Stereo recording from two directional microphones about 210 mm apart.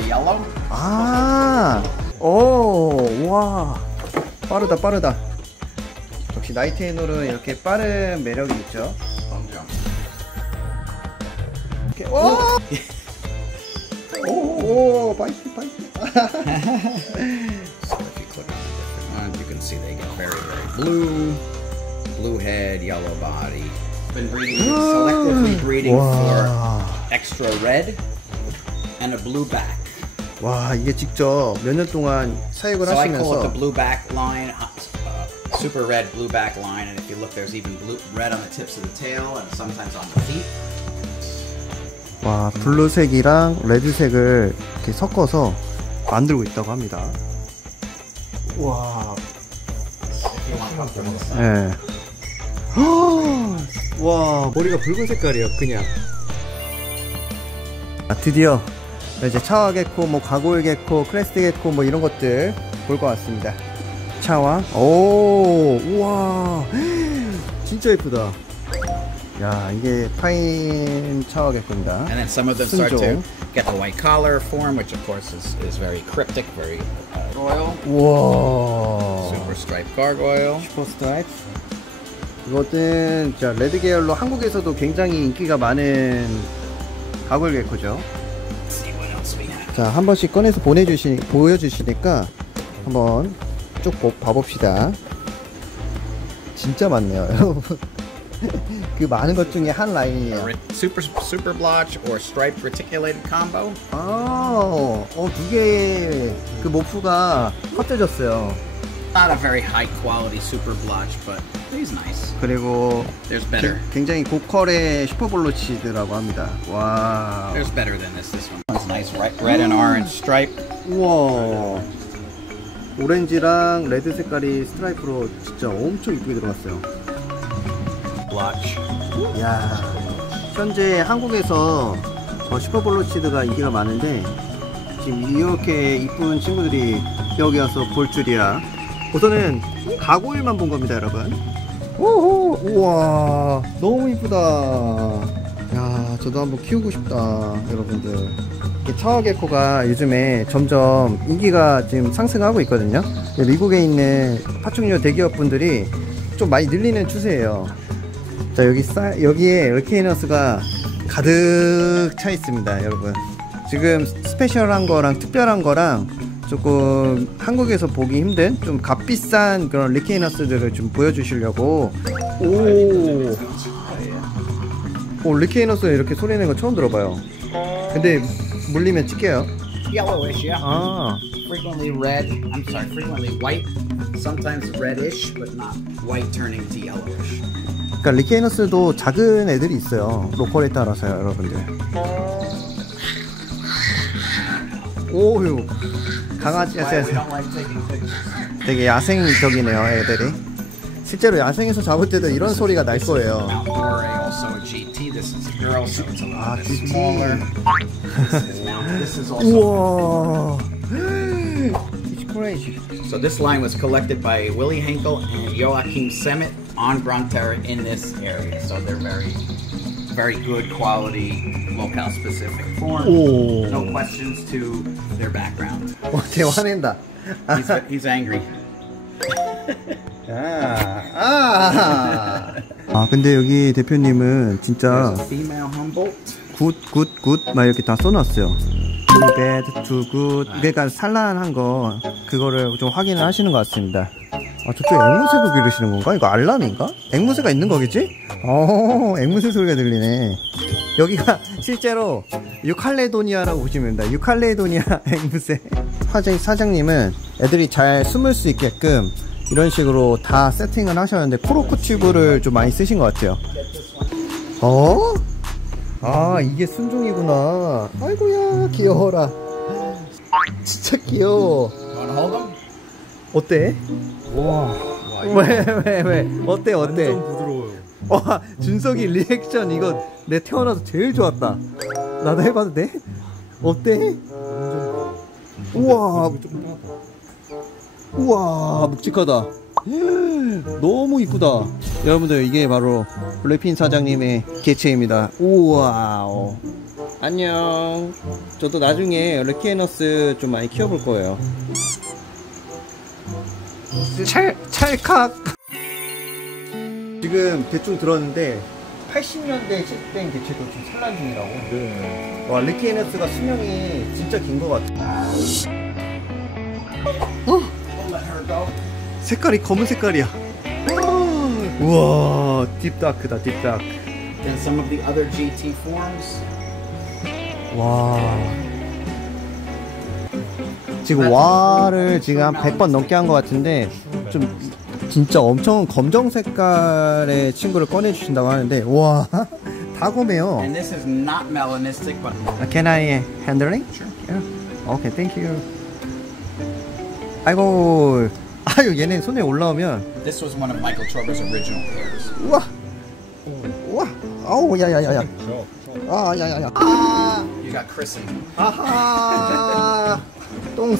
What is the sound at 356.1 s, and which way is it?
Speech, 25° left (ahead or behind).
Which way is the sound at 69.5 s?
15° left (ahead or behind).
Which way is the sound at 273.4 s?
5° right (ahead or behind).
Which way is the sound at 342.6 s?
5° left (ahead or behind).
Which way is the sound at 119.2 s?
35° right (ahead or behind).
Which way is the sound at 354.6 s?
20° left (ahead or behind).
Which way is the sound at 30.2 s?
5° left (ahead or behind).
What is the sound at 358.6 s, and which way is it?
Speech, 25° right (ahead or behind).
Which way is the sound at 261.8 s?
35° left (ahead or behind).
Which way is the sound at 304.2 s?
5° left (ahead or behind).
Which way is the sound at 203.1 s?
20° left (ahead or behind).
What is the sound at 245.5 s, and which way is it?
Speech, 20° left (ahead or behind).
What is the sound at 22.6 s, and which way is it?
Music, 50° left (ahead or behind).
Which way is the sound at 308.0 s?
10° right (ahead or behind).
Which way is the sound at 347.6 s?
10° left (ahead or behind).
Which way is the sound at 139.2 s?
10° right (ahead or behind).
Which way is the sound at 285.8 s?
20° left (ahead or behind).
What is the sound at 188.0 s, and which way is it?
Speech, 15° left (ahead or behind).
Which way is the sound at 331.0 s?
20° left (ahead or behind).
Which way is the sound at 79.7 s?
45° right (ahead or behind).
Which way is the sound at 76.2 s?
30° right (ahead or behind).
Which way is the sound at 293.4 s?
35° left (ahead or behind).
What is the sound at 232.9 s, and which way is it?
Speech, 15° left (ahead or behind).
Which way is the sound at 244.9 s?
5° left (ahead or behind).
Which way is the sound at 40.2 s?
Centre (ahead or behind).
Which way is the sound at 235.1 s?
Centre (ahead or behind).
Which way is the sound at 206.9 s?
15° left (ahead or behind).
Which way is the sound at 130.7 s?
15° left (ahead or behind).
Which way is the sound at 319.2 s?
Centre (ahead or behind).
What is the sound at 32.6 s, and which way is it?
Speech, 20° left (ahead or behind).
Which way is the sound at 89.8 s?
25° left (ahead or behind).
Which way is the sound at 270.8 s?
15° left (ahead or behind).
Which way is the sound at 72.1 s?
35° right (ahead or behind).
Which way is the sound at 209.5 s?
5° left (ahead or behind).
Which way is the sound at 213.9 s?
40° left (ahead or behind).